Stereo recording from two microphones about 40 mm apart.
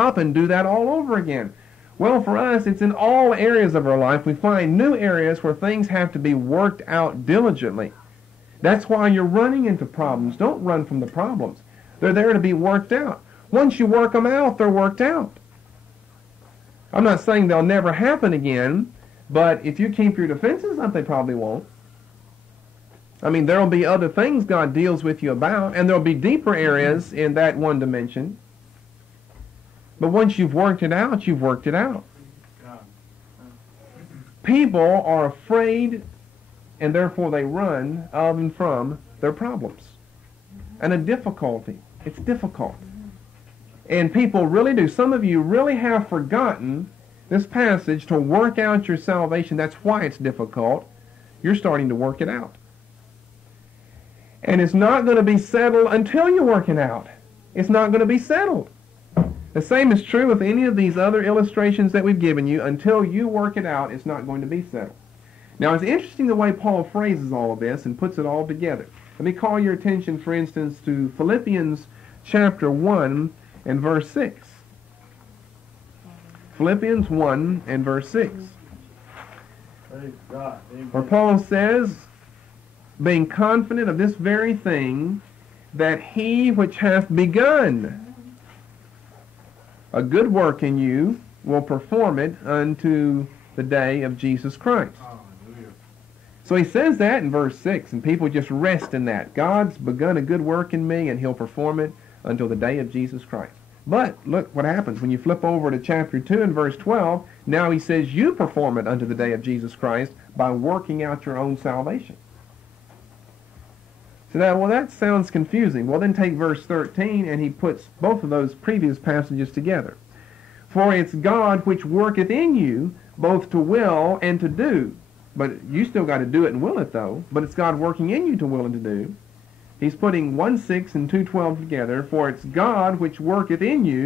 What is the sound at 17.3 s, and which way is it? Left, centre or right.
Speech, right.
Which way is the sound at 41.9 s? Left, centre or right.
Right.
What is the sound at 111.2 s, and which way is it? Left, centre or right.
Speech, centre.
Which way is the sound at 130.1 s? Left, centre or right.
Centre.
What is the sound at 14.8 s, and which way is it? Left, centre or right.
Speech, right.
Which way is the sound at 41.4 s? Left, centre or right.
Right.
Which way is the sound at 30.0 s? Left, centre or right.
Centre.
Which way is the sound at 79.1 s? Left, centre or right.
Right.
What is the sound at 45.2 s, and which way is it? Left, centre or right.
Speech, right.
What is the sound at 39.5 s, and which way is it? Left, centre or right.
Speech, right.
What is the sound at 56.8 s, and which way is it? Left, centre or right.
Speech, centre.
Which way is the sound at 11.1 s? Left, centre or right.
Right.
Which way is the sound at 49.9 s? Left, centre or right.
Right.